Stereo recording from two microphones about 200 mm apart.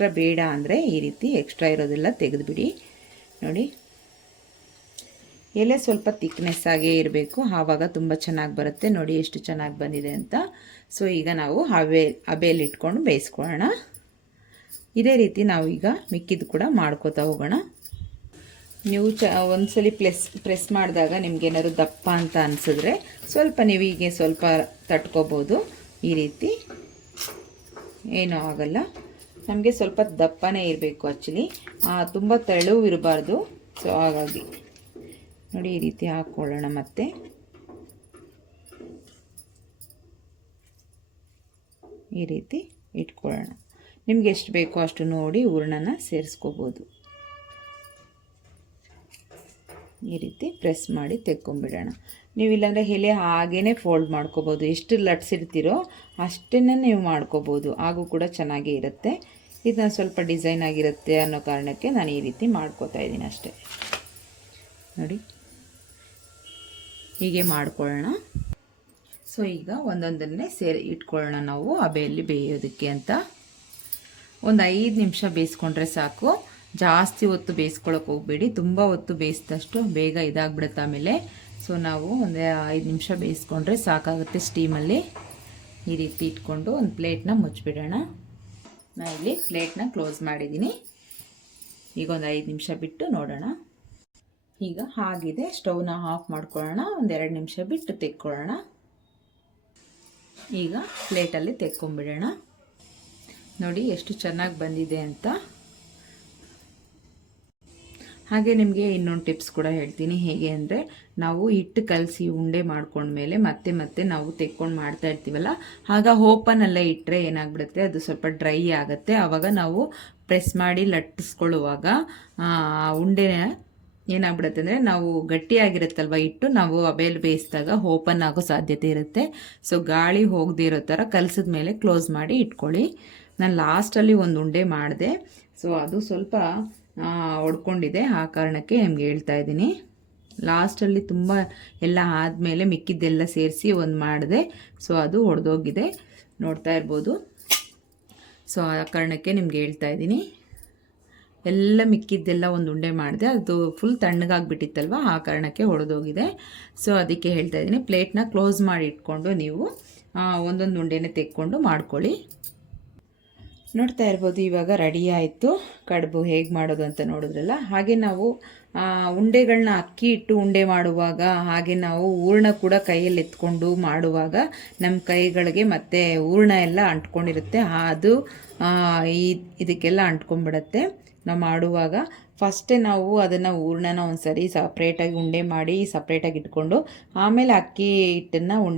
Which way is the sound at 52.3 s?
40° right (ahead or behind).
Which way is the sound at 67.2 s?
50° right (ahead or behind).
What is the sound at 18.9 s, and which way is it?
Speech, 55° right (ahead or behind).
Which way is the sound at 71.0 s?
60° right (ahead or behind).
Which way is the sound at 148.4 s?
55° right (ahead or behind).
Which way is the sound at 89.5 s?
45° right (ahead or behind).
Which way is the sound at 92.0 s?
40° right (ahead or behind).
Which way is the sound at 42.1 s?
50° right (ahead or behind).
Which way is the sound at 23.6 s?
50° right (ahead or behind).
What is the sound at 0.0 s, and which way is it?
Speech, 55° right (ahead or behind).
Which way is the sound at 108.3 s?
65° right (ahead or behind).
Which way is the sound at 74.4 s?
60° right (ahead or behind).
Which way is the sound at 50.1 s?
45° right (ahead or behind).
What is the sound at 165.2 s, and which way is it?
Speech, 50° right (ahead or behind).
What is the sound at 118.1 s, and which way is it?
Speech, 60° right (ahead or behind).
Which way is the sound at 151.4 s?
60° right (ahead or behind).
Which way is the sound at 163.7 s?
55° right (ahead or behind).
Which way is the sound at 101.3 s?
55° right (ahead or behind).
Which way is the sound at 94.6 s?
25° right (ahead or behind).